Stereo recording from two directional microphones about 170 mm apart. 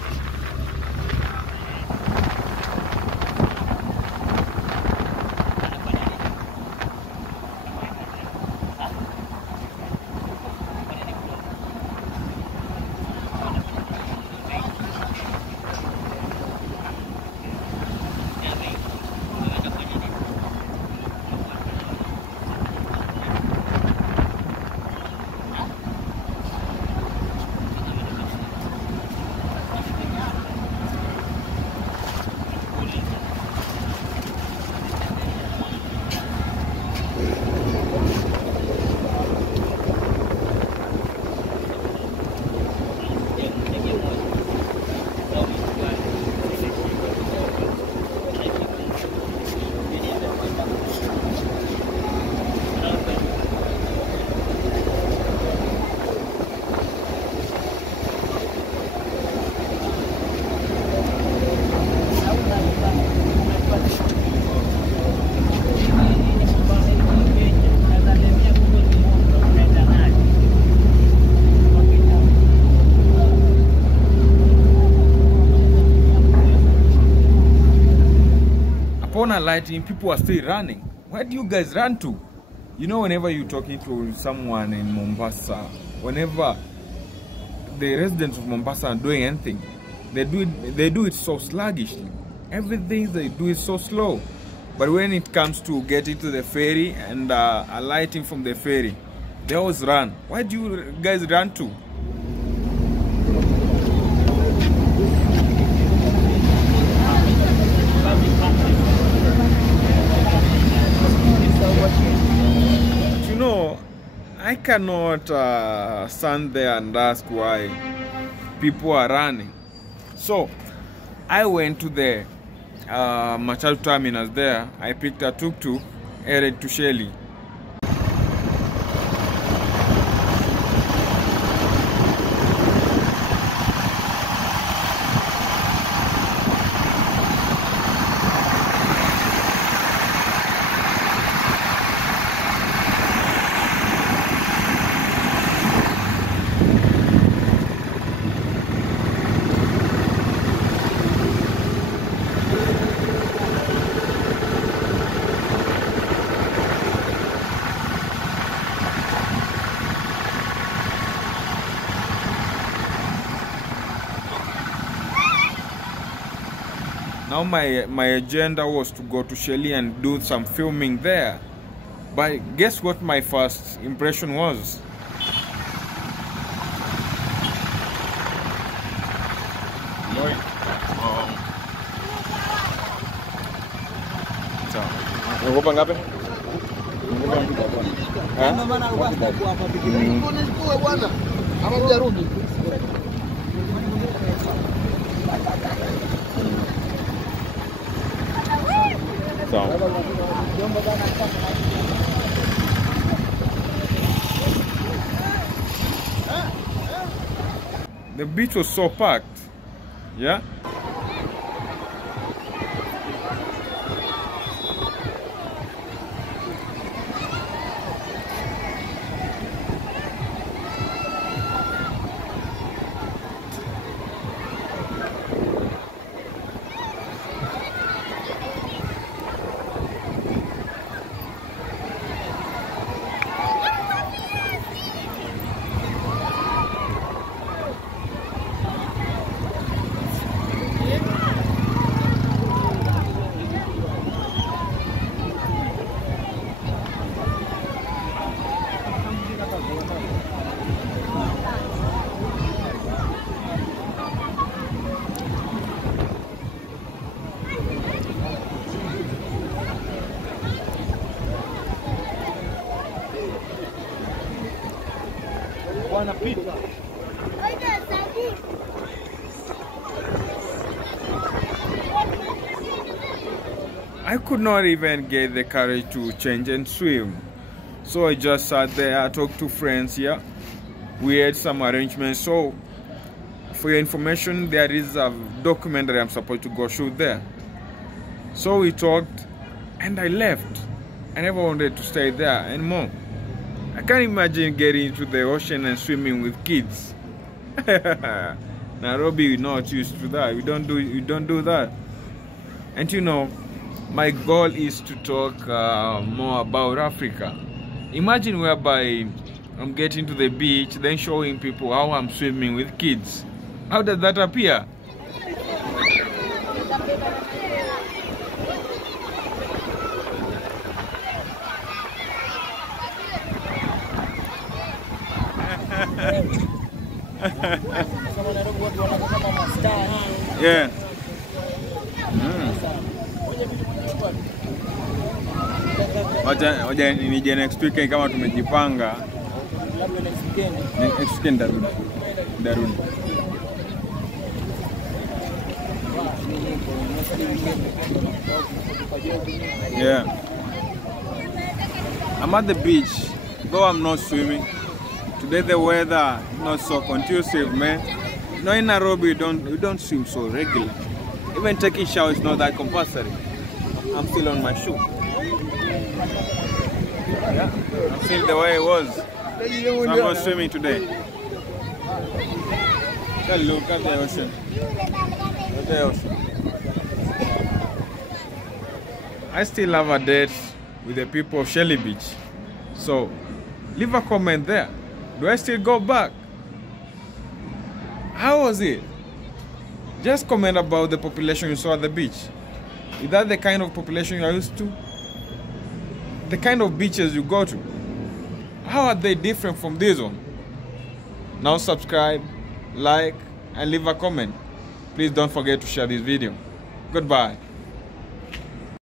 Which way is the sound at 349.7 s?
Centre (ahead or behind).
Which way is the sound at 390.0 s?
Centre (ahead or behind).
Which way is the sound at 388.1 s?
Centre (ahead or behind).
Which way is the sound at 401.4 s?
Centre (ahead or behind).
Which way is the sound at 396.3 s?
5° right (ahead or behind).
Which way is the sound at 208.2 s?
10° right (ahead or behind).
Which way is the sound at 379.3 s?
5° right (ahead or behind).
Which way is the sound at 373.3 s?
35° left (ahead or behind).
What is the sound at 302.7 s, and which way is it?
Speech, 10° right (ahead or behind).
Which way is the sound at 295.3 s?
10° right (ahead or behind).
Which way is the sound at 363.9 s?
20° left (ahead or behind).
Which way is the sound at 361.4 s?
Centre (ahead or behind).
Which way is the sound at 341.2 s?
Centre (ahead or behind).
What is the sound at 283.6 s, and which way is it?
A man's voice, 15° right (ahead or behind).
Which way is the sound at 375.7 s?
15° left (ahead or behind).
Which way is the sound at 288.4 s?
15° right (ahead or behind).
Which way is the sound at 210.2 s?
10° right (ahead or behind).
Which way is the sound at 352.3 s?
Centre (ahead or behind).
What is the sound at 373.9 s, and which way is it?
Speech, 20° left (ahead or behind).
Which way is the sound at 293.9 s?
10° right (ahead or behind).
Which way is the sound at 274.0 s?
10° right (ahead or behind).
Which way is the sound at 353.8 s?
Centre (ahead or behind).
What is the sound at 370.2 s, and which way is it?
Speech, centre (ahead or behind).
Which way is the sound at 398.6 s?
5° right (ahead or behind).